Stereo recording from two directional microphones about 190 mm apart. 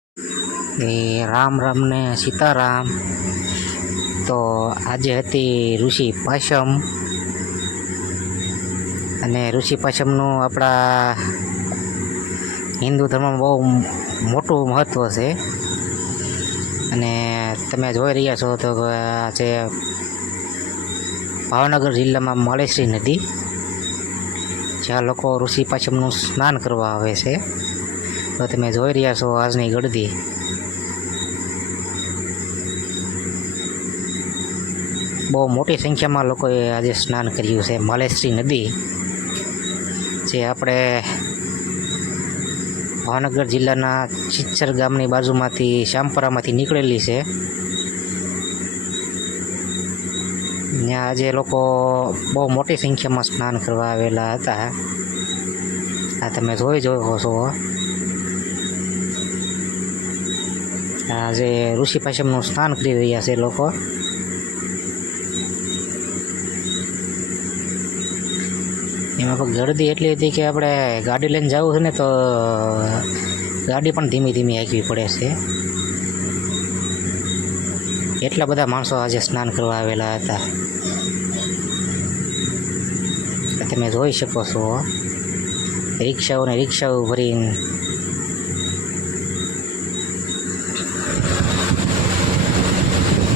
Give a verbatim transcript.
એ રામ રામ ને સીતારામ. તો આજે હતી ઋષિ પાંચમ અને ઋષિ પાંચમનું આપણા હિન્દુ ધર્મમાં બહુ મોટું મહત્ત્વ છે. અને તમે જોઈ રહ્યા છો તો આ છે ભાવનગર જિલ્લામાં માળેશ્રી નદી, જ્યાં લોકો ઋષિ પાંચમનું સ્નાન કરવા આવે છે. તો તમે જોઈ રહ્યા છો આજની ગળદી. બહુ મોટી સંખ્યામાં લોકોએ આજે સ્નાન કર્યું છે. માળેશ્રી નદી જે આપણે ભાવનગર જિલ્લાના ચિત્સર ગામની બાજુમાંથી શ્યામપરામાંથી નીકળેલી છે. ત્યાં આજે લોકો બહુ મોટી સંખ્યામાં સ્નાન કરવા આવેલા હતા. આ તમે જોઈ જોયો છો. આજે ઋષિ પાંચમનું સ્નાન કરી રહ્યા છે લોકો. એમાં પણ ગળદી એટલી હતી કે આપણે ગાડી લઈને જવું છે ને તો ગાડી પણ ધીમી ધીમી હાંકવી પડે છે. એટલા બધા માણસો આજે સ્નાન કરવા આવેલા હતા. તમે જોઈ શકો છો રિક્ષાઓને રિક્ષાઓ ભરીને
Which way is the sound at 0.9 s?
45° left (ahead or behind).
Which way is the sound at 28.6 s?
35° left (ahead or behind).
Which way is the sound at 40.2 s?
30° left (ahead or behind).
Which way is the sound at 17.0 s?
30° left (ahead or behind).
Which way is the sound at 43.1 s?
30° left (ahead or behind).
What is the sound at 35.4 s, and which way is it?
Speech, 30° left (ahead or behind).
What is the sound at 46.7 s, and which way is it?
Speech, 30° left (ahead or behind).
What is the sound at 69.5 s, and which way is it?
Speech, 25° left (ahead or behind).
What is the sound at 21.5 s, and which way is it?
Speech, 35° left (ahead or behind).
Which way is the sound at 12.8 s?
35° left (ahead or behind).